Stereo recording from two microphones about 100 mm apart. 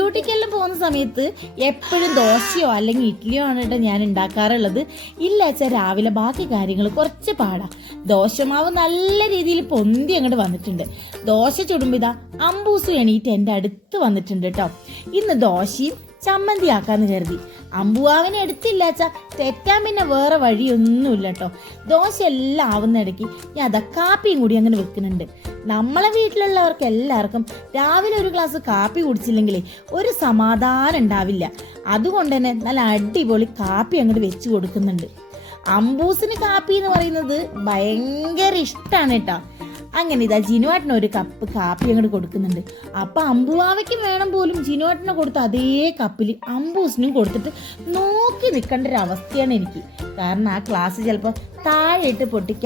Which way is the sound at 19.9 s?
80° right.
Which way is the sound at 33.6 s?
35° right (ahead or behind).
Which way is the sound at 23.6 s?
40° right (ahead or behind).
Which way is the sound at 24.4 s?
60° right (ahead or behind).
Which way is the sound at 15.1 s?
45° right (ahead or behind).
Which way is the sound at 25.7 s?
45° right (ahead or behind).